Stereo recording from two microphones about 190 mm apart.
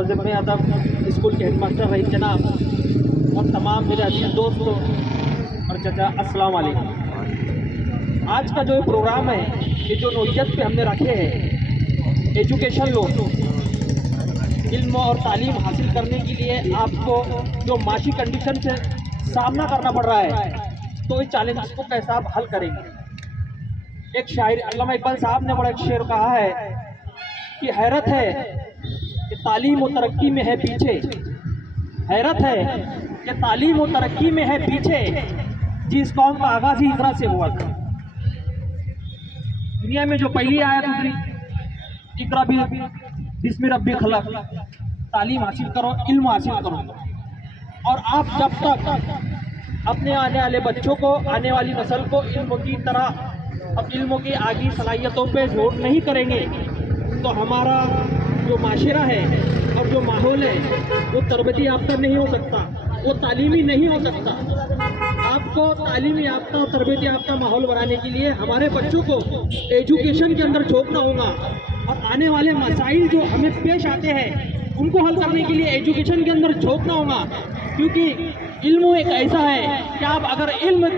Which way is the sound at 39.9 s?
5° left (ahead or behind).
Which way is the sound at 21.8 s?
20° left (ahead or behind).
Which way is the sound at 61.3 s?
60° right (ahead or behind).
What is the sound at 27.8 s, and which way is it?
A man's voice, 15° left (ahead or behind).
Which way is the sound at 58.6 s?
45° right (ahead or behind).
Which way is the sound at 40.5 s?
15° left (ahead or behind).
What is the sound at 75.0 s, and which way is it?
A woman's voice, 40° right (ahead or behind).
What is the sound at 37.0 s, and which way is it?
Speech, 25° left (ahead or behind).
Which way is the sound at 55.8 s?
10° right (ahead or behind).